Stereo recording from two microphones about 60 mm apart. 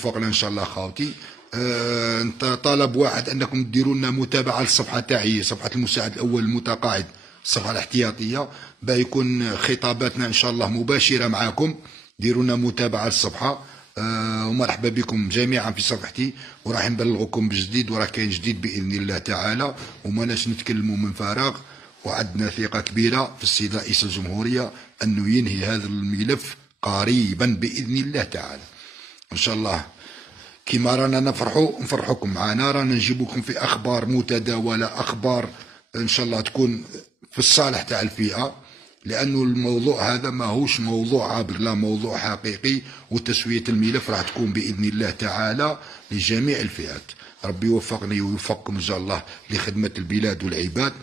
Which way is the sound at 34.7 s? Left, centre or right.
Left.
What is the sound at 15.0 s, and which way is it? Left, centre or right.
Speech, left.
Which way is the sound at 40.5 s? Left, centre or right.
Left.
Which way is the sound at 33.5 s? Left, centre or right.
Left.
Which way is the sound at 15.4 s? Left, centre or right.
Centre.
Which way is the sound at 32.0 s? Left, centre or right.
Centre.